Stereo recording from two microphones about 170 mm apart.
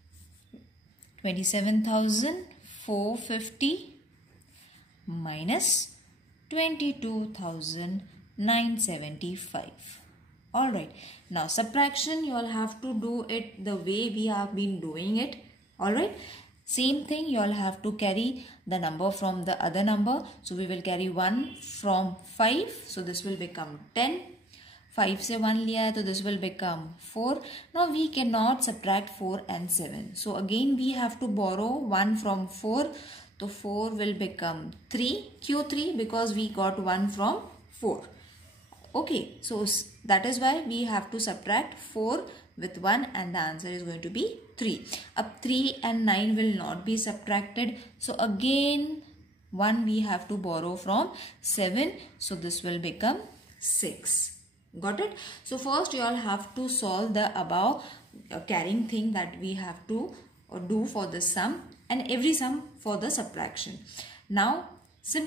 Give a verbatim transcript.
twenty-seven thousand four hundred fifty minus twenty-two thousand nine hundred seventy-five. Alright, now subtraction you all have to do it the way we have been doing it. Alright, same thing, you all have to carry the number from the other number. So we will carry one from five. So this will become ten. five से one लिया है, so this will become four. Now we cannot subtract four and seven. So again we have to borrow one from four. So four will become three. Q three because we got one from four. Okay, so that is why we have to subtract four with one and the answer is going to be three. Up three and nine will not be subtracted. So again one we have to borrow from seven. So this will become six. Got it? So first you all have to solve the above uh, carrying thing that we have to uh, do for the sum and every sum for the subtraction. Now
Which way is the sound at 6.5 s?
40° left (ahead or behind).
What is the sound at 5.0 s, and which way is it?
A woman's voice, 40° left (ahead or behind).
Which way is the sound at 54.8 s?
25° left (ahead or behind).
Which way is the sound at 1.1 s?
45° left (ahead or behind).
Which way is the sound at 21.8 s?
40° left (ahead or behind).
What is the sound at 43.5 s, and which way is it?
Speech, 30° left (ahead or behind).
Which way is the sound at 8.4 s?
40° left (ahead or behind).